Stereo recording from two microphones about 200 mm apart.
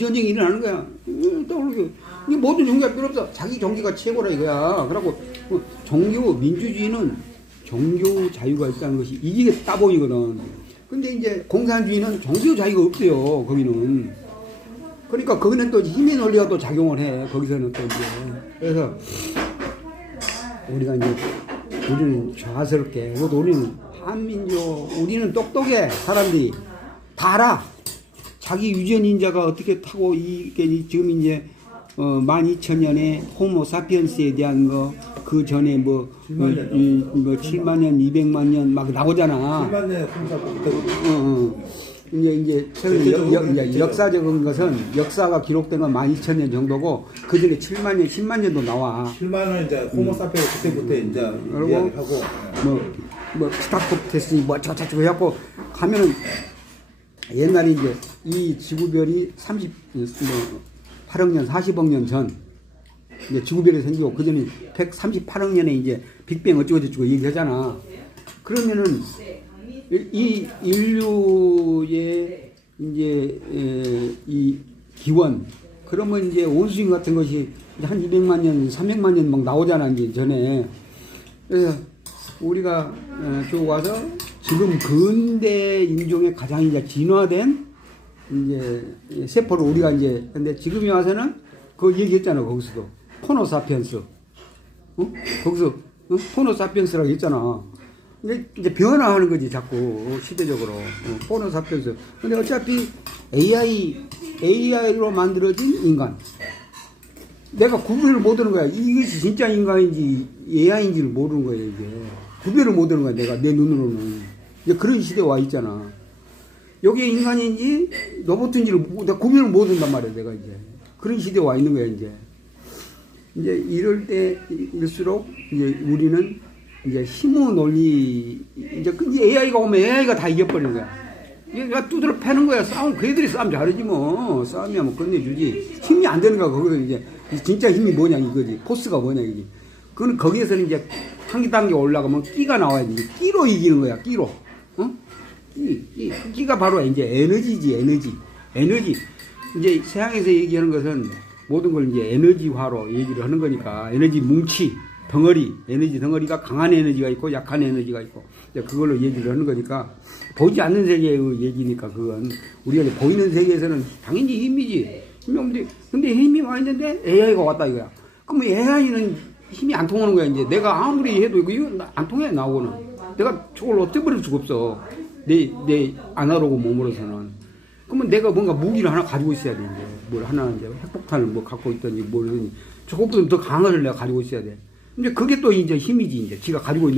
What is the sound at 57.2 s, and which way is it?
Speech, 15° left (ahead or behind).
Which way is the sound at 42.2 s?
20° left (ahead or behind).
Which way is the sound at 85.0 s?
25° left (ahead or behind).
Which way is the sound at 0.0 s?
25° left (ahead or behind).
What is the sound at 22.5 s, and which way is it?
Speech, 25° left (ahead or behind).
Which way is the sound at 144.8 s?
20° left (ahead or behind).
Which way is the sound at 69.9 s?
25° left (ahead or behind).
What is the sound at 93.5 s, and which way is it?
Speech, 20° left (ahead or behind).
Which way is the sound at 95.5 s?
25° left (ahead or behind).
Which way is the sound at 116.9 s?
10° left (ahead or behind).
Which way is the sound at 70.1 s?
25° left (ahead or behind).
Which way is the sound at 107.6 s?
20° left (ahead or behind).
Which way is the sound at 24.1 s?
25° left (ahead or behind).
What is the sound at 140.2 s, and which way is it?
A man's voice, 10° left (ahead or behind).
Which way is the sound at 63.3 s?
20° left (ahead or behind).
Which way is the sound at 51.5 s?
20° left (ahead or behind).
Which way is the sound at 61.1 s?
20° left (ahead or behind).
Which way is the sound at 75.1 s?
25° left (ahead or behind).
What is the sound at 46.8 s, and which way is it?
A man's voice, 15° left (ahead or behind).